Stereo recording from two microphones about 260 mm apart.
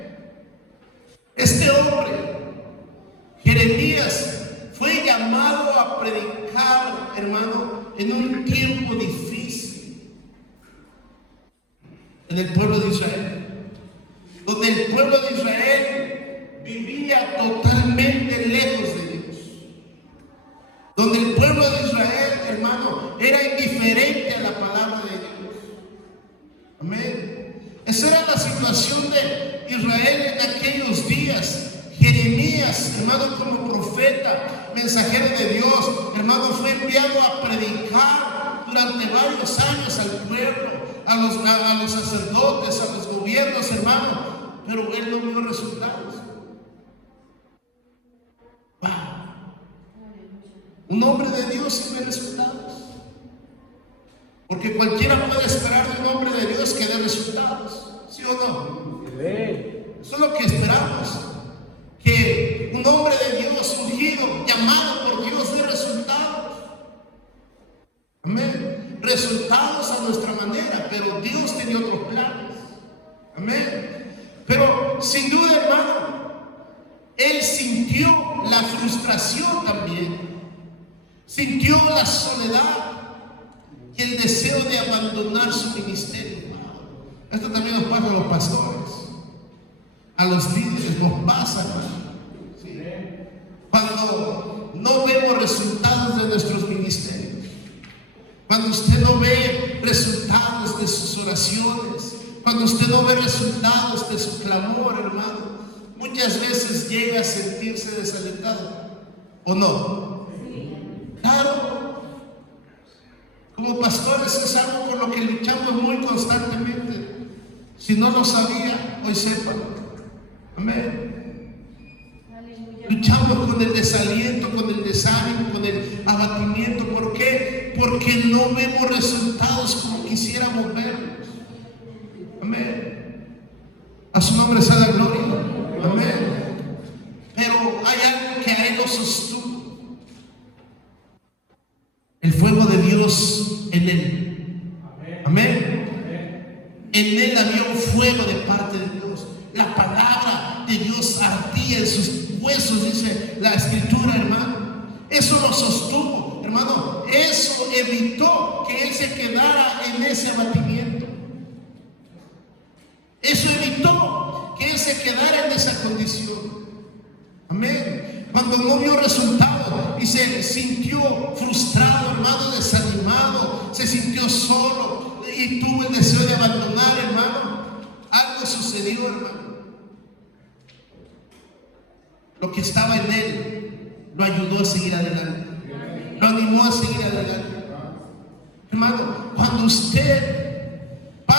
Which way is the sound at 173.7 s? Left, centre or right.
Left.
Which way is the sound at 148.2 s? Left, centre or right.
Left.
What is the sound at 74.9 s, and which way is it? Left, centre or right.
Music, left.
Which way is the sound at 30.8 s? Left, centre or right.
Left.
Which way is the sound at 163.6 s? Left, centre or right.
Left.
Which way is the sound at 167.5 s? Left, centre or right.
Left.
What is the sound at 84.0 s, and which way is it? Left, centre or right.
Music, left.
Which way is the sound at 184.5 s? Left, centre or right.
Left.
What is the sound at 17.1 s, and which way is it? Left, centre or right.
Music, left.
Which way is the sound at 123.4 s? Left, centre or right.
Left.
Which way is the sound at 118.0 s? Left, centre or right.
Left.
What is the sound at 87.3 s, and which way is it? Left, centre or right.
Music, left.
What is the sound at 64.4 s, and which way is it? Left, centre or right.
A man's voice, left.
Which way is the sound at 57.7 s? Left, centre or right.
Left.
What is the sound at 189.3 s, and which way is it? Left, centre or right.
Music, left.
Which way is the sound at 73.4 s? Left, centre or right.
Left.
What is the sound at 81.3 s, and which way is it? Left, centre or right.
Music, left.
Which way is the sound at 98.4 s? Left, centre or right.
Left.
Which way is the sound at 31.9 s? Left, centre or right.
Left.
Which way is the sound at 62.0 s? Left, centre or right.
Left.